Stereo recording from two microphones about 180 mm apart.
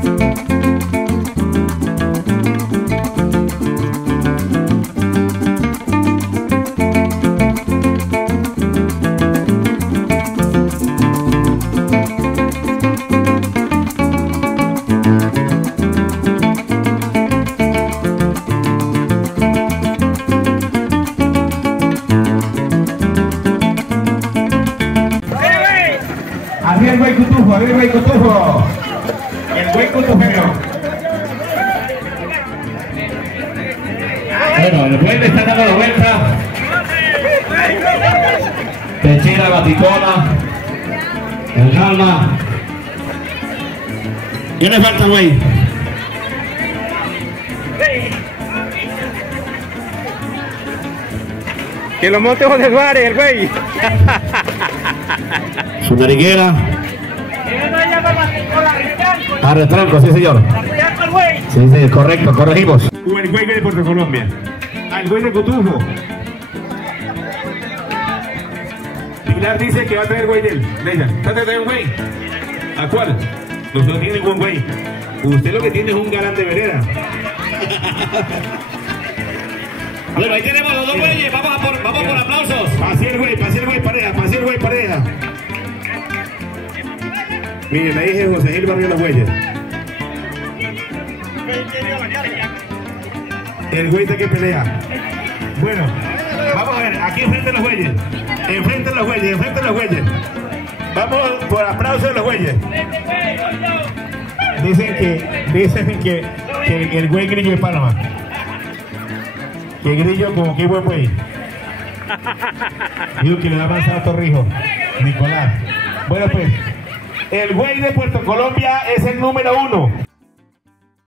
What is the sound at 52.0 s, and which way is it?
A man's voice, 15° right (ahead or behind).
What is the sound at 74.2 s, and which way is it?
Speech, 20° right (ahead or behind).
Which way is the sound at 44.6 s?
35° right (ahead or behind).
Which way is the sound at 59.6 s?
65° right (ahead or behind).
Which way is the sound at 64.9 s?
Centre (ahead or behind).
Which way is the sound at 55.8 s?
45° right (ahead or behind).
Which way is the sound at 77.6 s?
60° right (ahead or behind).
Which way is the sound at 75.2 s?
Centre (ahead or behind).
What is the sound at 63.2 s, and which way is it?
Speech, 20° right (ahead or behind).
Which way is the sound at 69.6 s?
Centre (ahead or behind).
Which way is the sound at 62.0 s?
80° right.